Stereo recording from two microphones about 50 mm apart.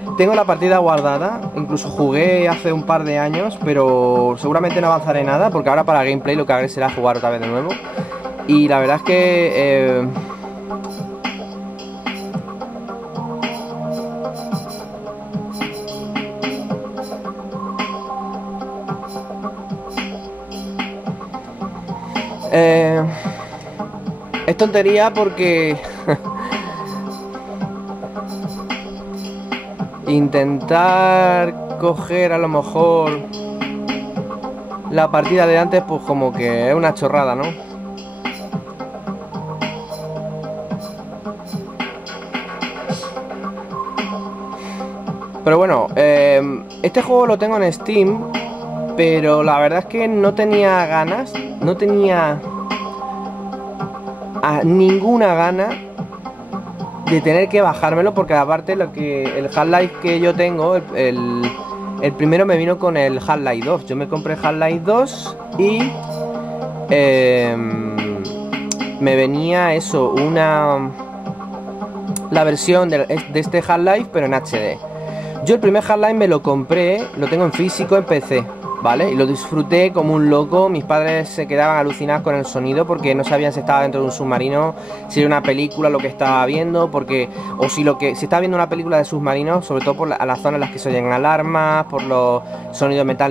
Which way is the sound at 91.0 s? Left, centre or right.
Centre.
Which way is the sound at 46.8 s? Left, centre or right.
Centre.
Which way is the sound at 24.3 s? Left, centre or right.
Centre.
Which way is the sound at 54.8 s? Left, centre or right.
Right.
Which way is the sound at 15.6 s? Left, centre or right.
Right.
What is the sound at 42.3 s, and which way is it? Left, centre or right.
Music, right.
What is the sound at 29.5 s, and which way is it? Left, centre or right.
Music, right.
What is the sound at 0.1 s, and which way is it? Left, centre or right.
Speech, right.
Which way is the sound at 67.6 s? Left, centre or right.
Centre.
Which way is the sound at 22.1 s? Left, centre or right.
Right.